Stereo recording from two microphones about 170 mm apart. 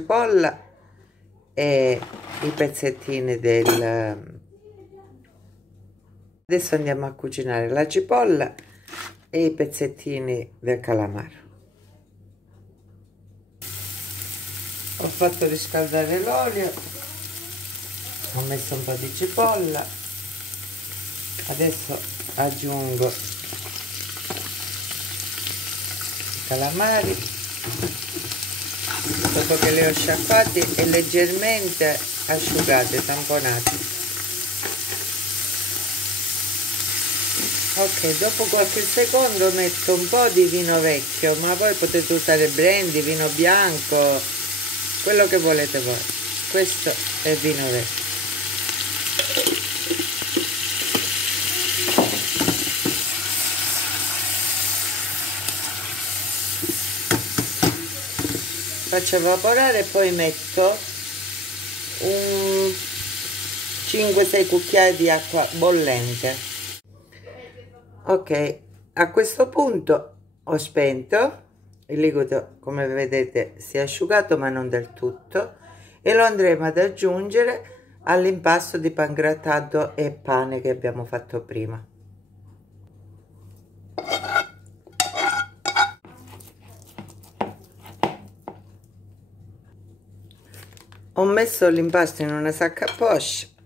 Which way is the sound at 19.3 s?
60° right (ahead or behind).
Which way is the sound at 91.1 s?
5° left (ahead or behind).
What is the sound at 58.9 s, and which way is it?
Speech, 50° right (ahead or behind).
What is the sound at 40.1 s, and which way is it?
Speech, 55° right (ahead or behind).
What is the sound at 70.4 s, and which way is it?
Speech, 10° right (ahead or behind).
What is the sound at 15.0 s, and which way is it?
Frying, 60° right (ahead or behind).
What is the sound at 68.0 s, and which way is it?
Speech, 5° right (ahead or behind).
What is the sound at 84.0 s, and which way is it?
Dishes, 15° left (ahead or behind).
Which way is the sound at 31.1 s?
60° right (ahead or behind).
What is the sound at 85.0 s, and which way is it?
Stir, 15° left (ahead or behind).